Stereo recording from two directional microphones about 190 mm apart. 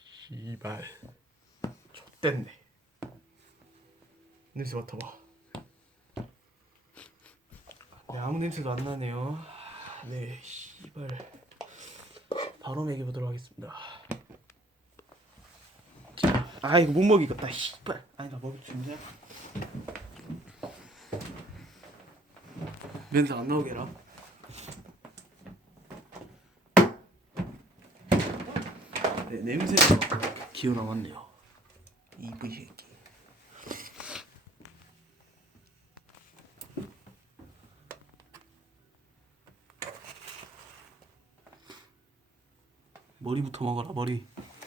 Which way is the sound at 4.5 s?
50° right (ahead or behind).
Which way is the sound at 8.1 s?
40° right (ahead or behind).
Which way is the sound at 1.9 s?
25° right (ahead or behind).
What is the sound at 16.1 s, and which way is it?
Speech, 25° right (ahead or behind).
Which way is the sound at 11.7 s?
40° right (ahead or behind).